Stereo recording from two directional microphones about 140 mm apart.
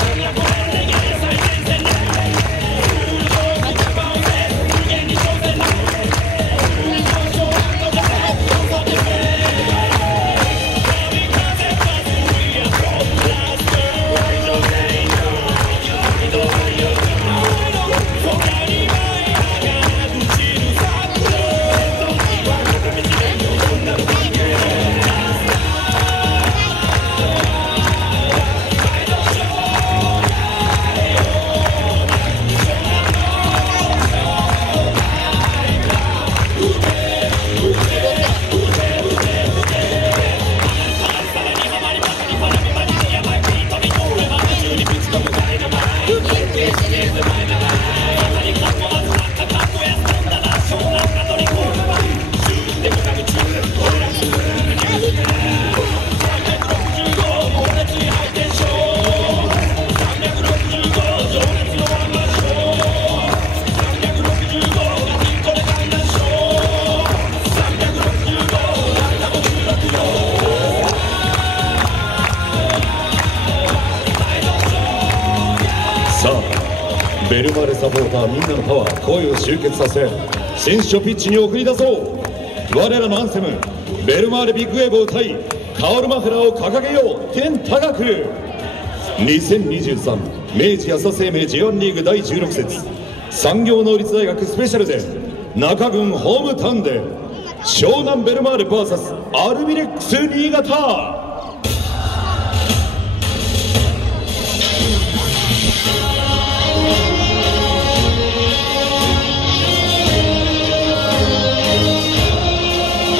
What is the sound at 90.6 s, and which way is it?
A man's voice, 45° right (ahead or behind).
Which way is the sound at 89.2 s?
45° right (ahead or behind).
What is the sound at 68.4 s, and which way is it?
Music, 45° right (ahead or behind).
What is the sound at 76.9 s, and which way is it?
Run, 50° right (ahead or behind).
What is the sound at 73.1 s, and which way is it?
Music, 45° right (ahead or behind).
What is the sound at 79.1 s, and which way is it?
A man's voice, 45° right (ahead or behind).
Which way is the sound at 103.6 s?
45° right (ahead or behind).